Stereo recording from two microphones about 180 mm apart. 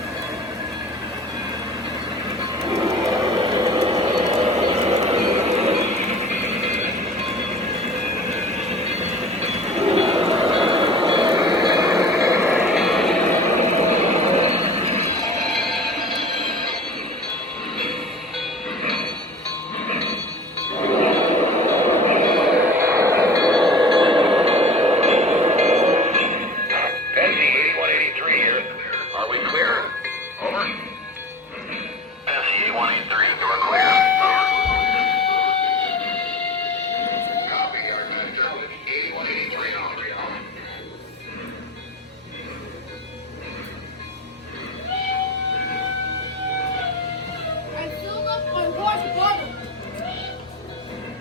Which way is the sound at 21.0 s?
40° right (ahead or behind).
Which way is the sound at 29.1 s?
30° right (ahead or behind).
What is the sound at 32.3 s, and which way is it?
Music, 35° right (ahead or behind).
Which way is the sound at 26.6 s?
55° right (ahead or behind).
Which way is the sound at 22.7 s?
15° right (ahead or behind).